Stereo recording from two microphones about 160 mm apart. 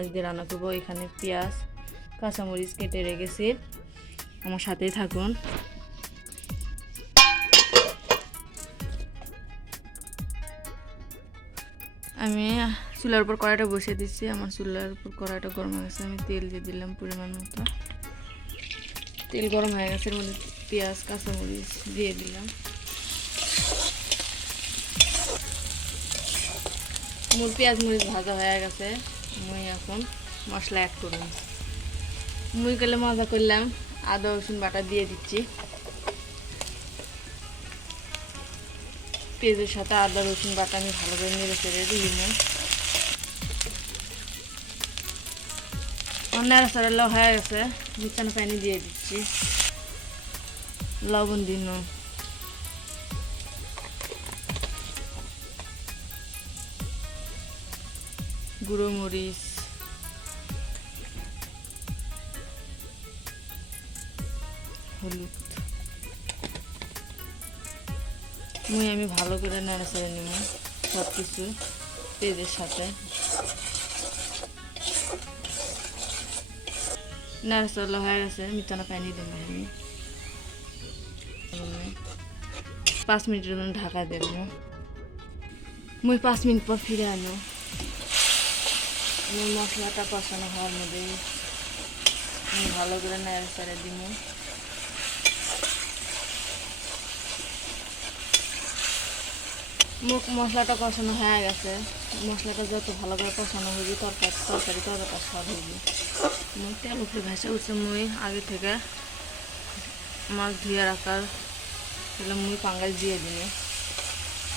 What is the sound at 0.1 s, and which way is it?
Speech, 5° right (ahead or behind).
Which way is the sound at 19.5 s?
75° left (ahead or behind).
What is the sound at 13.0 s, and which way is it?
Speech, 15° left (ahead or behind).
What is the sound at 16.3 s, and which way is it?
Speech, 20° left (ahead or behind).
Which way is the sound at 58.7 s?
40° left (ahead or behind).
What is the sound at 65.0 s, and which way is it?
Speech, 50° left (ahead or behind).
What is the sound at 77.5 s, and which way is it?
Speech, 45° left (ahead or behind).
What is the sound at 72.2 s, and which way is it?
Speech, 45° left (ahead or behind).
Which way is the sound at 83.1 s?
40° left (ahead or behind).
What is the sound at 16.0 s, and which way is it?
Speech, centre (ahead or behind).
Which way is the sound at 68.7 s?
40° left (ahead or behind).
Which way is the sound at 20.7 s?
60° left (ahead or behind).